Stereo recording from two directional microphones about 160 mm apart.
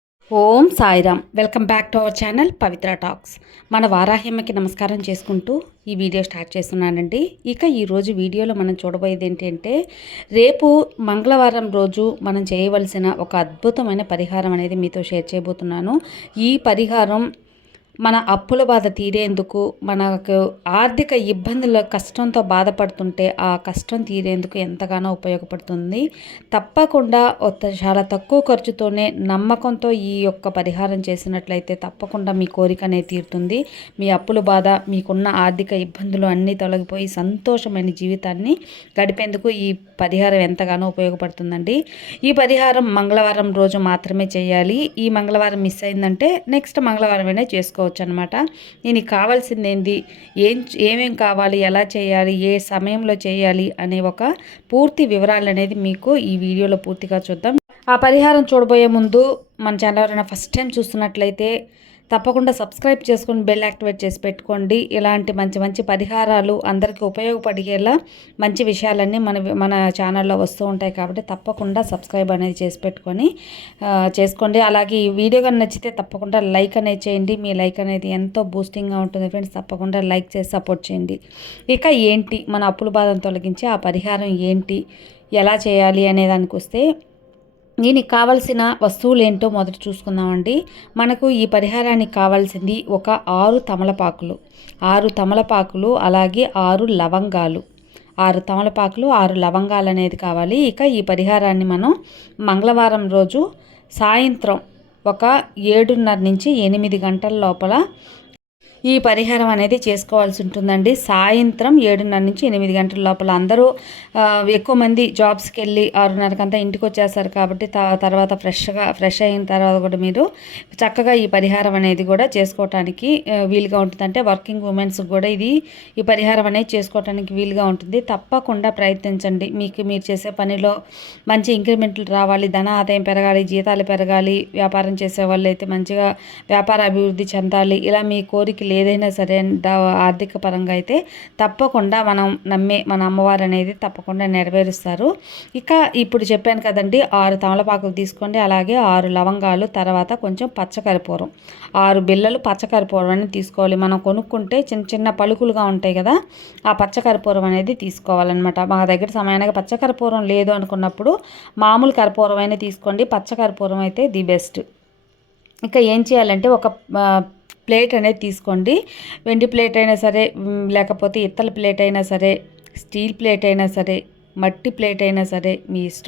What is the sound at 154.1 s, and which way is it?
Speech, 35° left (ahead or behind).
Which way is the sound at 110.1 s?
40° left (ahead or behind).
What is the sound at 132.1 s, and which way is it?
Speech, 45° left (ahead or behind).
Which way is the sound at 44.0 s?
45° left (ahead or behind).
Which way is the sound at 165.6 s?
30° left (ahead or behind).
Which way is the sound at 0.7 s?
30° left (ahead or behind).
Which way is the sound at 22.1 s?
35° left (ahead or behind).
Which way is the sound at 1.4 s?
40° left (ahead or behind).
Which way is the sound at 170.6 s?
40° left (ahead or behind).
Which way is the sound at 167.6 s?
45° left (ahead or behind).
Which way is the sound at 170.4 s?
25° left (ahead or behind).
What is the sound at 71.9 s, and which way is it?
A woman's voice, 30° left (ahead or behind).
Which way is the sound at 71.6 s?
20° left (ahead or behind).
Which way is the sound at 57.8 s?
20° left (ahead or behind).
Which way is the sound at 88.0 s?
25° left (ahead or behind).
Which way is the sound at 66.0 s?
35° left (ahead or behind).